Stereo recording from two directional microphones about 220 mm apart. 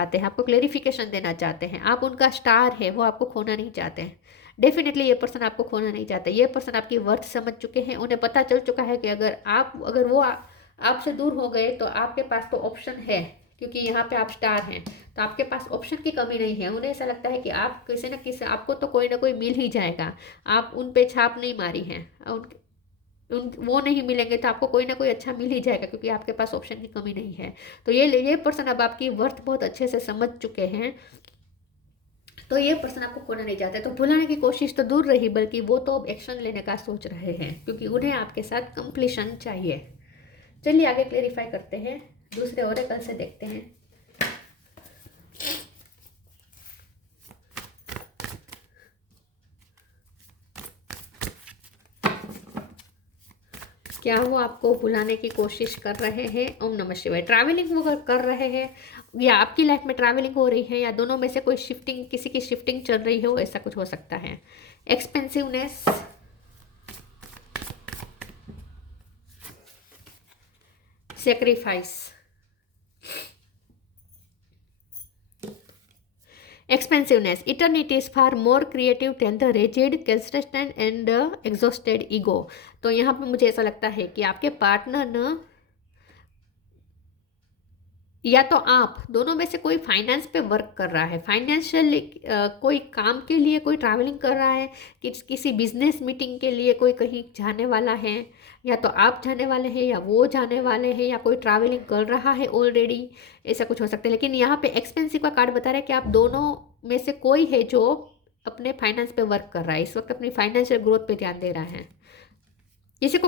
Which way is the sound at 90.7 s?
50° left (ahead or behind).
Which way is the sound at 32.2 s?
45° left (ahead or behind).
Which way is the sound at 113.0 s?
50° left (ahead or behind).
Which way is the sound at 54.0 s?
45° left (ahead or behind).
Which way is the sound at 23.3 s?
50° left (ahead or behind).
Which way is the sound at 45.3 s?
40° left (ahead or behind).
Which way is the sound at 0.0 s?
50° left (ahead or behind).